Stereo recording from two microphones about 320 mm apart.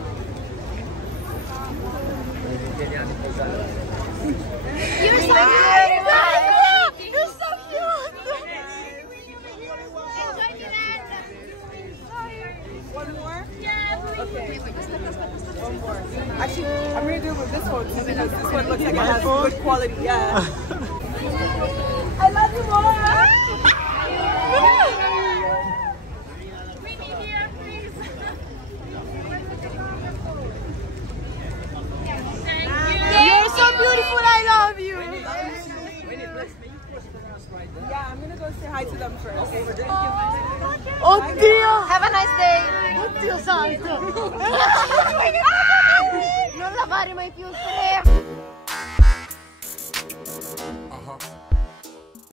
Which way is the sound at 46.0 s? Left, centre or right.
Right.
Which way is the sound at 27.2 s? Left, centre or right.
Right.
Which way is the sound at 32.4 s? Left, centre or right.
Right.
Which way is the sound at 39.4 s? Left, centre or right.
Right.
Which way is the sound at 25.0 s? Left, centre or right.
Right.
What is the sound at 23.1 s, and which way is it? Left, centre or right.
Dog, right.